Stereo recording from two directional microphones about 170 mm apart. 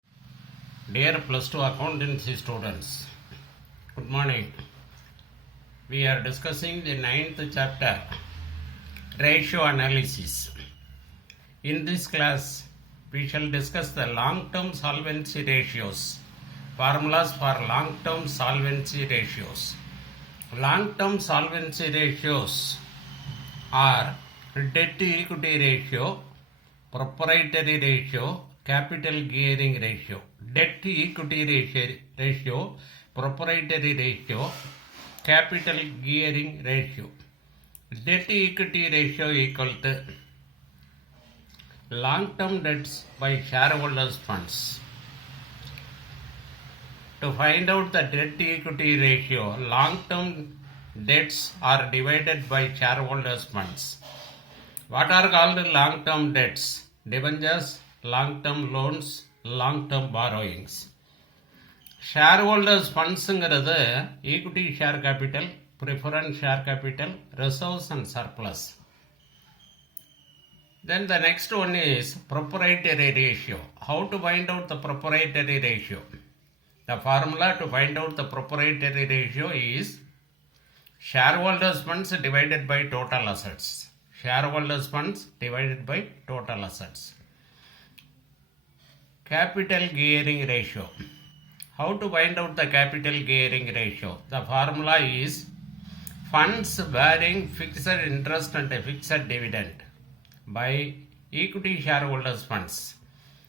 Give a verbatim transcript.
Dear plus two accountancy students, good morning. We are discussing the ninth chapter, ratio analysis. In this class, we shall discuss the long-term solvency ratios, formulas for long-term solvency ratios. Long-term solvency ratios are debt to equity ratio, proprietary ratio, capital gearing ratio. Debt to equity ratio, ratio, proprietary ratio, capital gearing ratio. Debt to equity ratio equal to long-term debts by shareholders' funds. To find out the debt to equity ratio, long-term debts are divided by shareholders' funds. What are called long-term debts? Debentures, long-term loans, long-term borrowings. Shareholders' fundsங்கிறது equity share capital, preference share capital, reserves and surplus. Then the next one is proprietary ratio. How to find out the proprietary ratio? The formula to find out the proprietary ratio is shareholders' funds divided by total assets. Shareholders' funds divided by total assets. Capital gearing ratio. How to find out the capital gearing ratio? The formula is funds bearing fixed interest and a fixed dividend by equity shareholders funds.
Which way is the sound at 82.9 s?
15° left (ahead or behind).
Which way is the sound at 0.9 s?
20° left (ahead or behind).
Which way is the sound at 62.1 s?
25° left (ahead or behind).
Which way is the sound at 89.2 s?
15° left (ahead or behind).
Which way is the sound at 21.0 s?
25° left (ahead or behind).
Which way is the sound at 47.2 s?
25° left (ahead or behind).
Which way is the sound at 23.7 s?
25° left (ahead or behind).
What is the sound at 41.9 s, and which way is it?
Speech, 25° left (ahead or behind).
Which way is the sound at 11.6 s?
15° left (ahead or behind).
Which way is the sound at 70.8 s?
20° left (ahead or behind).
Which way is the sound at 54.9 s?
30° left (ahead or behind).